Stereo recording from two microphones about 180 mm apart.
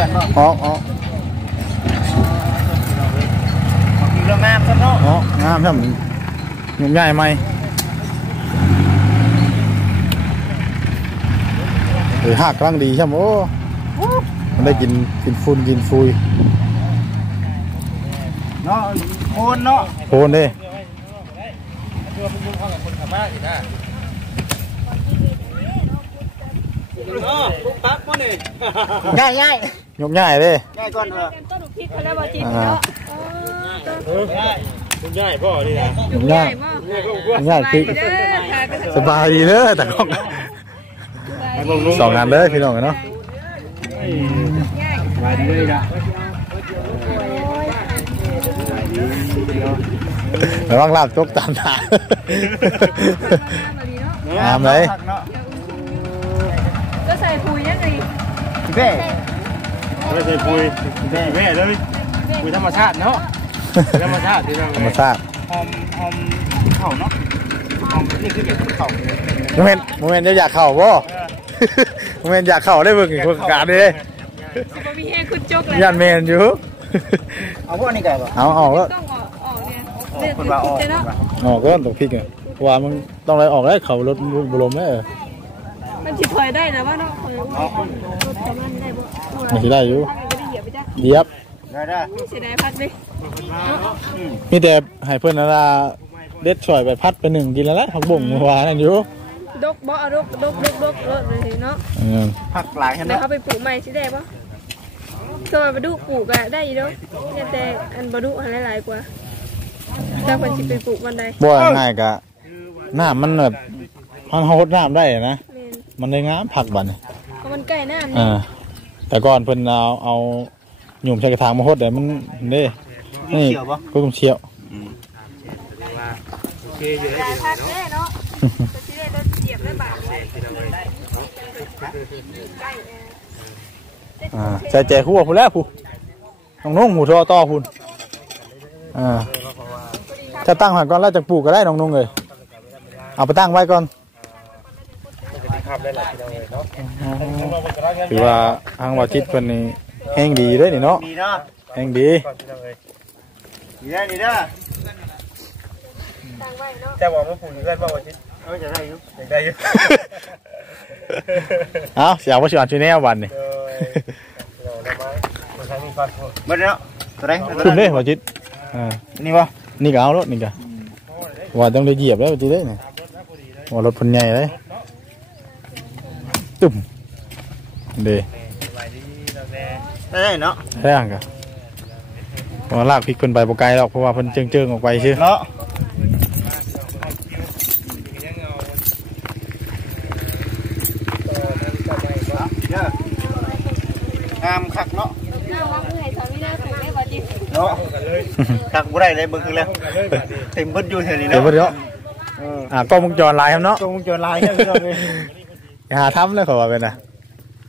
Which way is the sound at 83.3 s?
30° right (ahead or behind).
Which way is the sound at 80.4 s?
Centre (ahead or behind).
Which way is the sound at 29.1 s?
20° left (ahead or behind).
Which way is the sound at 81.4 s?
35° right (ahead or behind).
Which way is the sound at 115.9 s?
40° right (ahead or behind).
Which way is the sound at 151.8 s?
10° right (ahead or behind).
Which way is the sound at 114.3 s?
35° right (ahead or behind).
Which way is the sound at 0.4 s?
20° right (ahead or behind).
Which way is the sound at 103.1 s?
80° right.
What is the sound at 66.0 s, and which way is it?
Speech, 50° left (ahead or behind).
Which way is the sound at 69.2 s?
60° left (ahead or behind).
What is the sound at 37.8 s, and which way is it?
Speech, 70° right (ahead or behind).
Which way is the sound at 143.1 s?
15° right (ahead or behind).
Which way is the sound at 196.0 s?
30° left (ahead or behind).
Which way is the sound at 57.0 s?
60° right (ahead or behind).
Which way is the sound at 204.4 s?
30° right (ahead or behind).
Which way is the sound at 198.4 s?
Centre (ahead or behind).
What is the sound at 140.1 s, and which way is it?
Speech, 15° right (ahead or behind).